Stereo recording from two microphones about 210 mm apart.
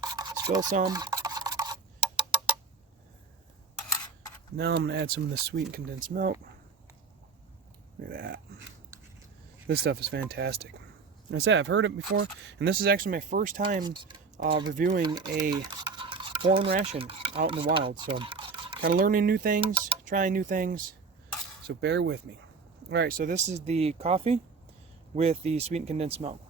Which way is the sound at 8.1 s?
45° right (ahead or behind).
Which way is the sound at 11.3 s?
60° right (ahead or behind).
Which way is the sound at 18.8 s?
45° right (ahead or behind).